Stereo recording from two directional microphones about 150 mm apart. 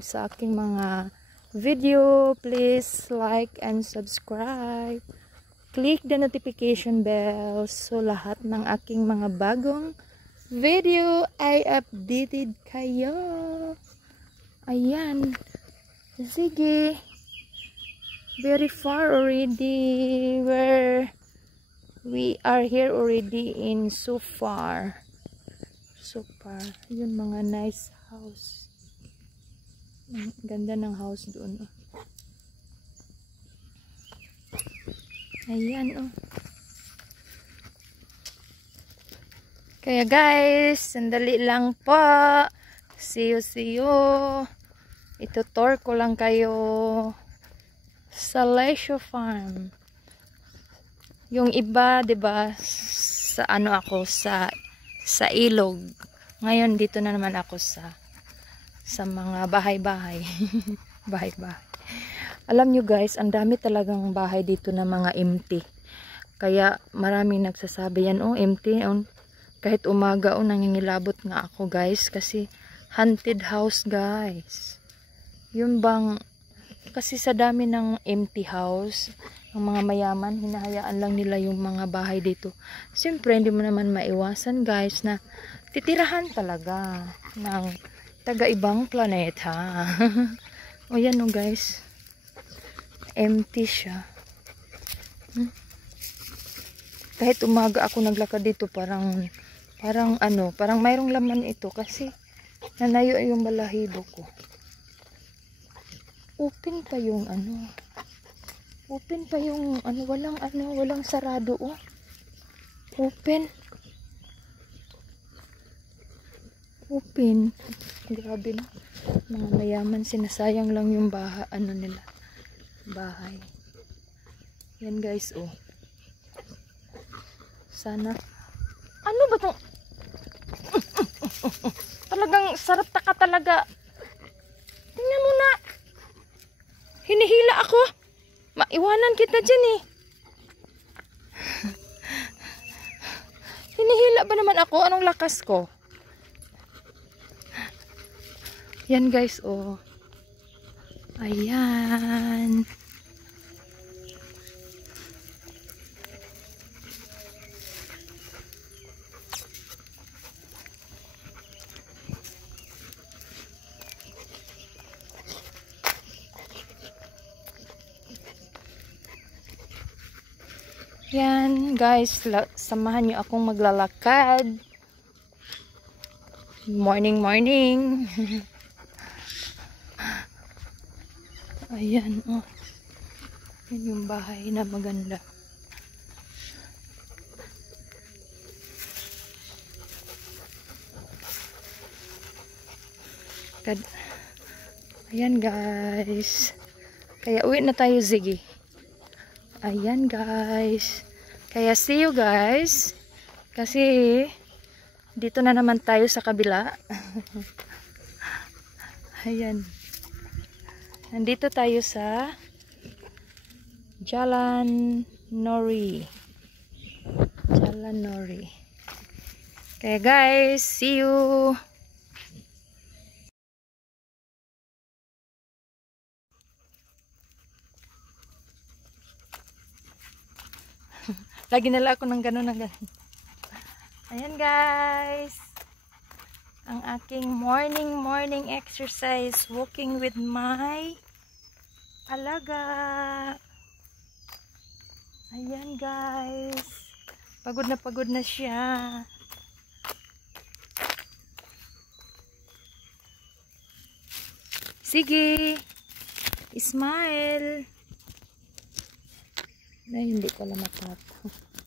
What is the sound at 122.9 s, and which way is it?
Speech, 15° left (ahead or behind).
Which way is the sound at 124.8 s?
5° left (ahead or behind).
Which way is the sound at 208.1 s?
Centre (ahead or behind).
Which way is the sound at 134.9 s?
5° right (ahead or behind).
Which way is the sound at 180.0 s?
15° right (ahead or behind).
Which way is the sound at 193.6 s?
10° left (ahead or behind).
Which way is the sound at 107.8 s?
Centre (ahead or behind).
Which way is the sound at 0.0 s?
25° right (ahead or behind).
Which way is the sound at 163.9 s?
55° right (ahead or behind).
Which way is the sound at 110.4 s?
20° right (ahead or behind).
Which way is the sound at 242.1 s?
25° left (ahead or behind).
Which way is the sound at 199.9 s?
15° right (ahead or behind).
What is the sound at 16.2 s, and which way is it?
Speech, 25° right (ahead or behind).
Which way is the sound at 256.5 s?
20° left (ahead or behind).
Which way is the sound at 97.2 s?
15° right (ahead or behind).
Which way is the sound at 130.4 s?
10° left (ahead or behind).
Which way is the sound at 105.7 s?
40° right (ahead or behind).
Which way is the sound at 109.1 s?
20° right (ahead or behind).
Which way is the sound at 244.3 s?
20° left (ahead or behind).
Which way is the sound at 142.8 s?
10° right (ahead or behind).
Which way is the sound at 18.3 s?
15° right (ahead or behind).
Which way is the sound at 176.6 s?
Centre (ahead or behind).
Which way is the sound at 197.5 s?
5° left (ahead or behind).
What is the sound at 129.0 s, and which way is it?
Speech, 5° left (ahead or behind).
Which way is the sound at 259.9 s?
30° left (ahead or behind).